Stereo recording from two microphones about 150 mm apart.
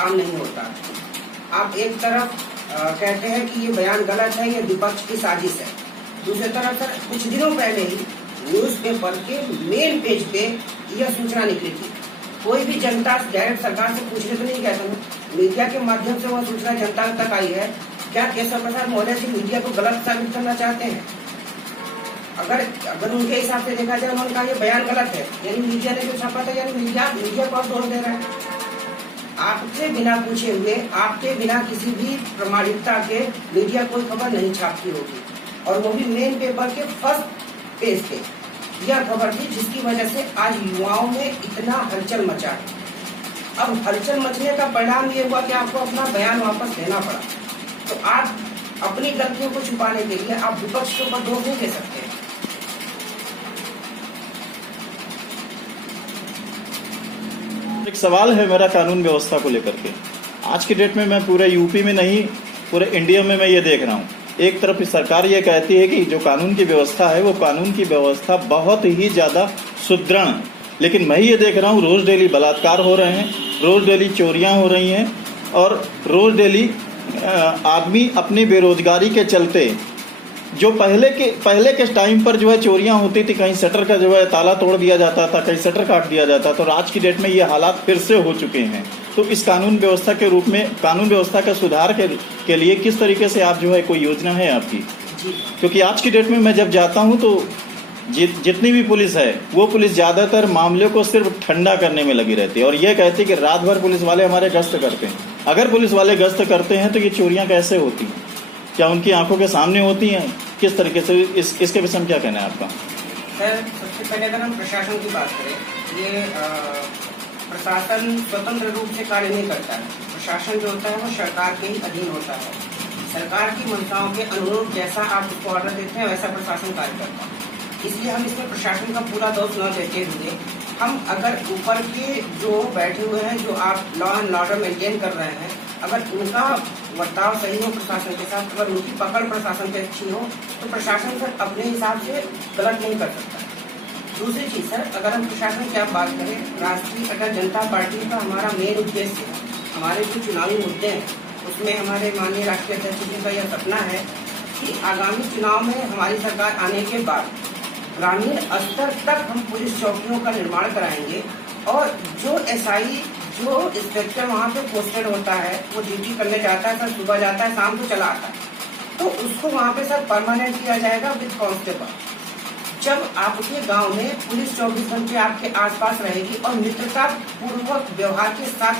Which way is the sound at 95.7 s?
60° left (ahead or behind).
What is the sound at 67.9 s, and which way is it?
Speech, 55° left (ahead or behind).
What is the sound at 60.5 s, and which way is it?
Speech, 60° left (ahead or behind).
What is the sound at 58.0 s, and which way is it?
Speech, 55° left (ahead or behind).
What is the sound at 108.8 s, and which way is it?
A man's voice, 55° left (ahead or behind).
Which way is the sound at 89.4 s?
55° left (ahead or behind).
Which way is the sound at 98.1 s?
60° left (ahead or behind).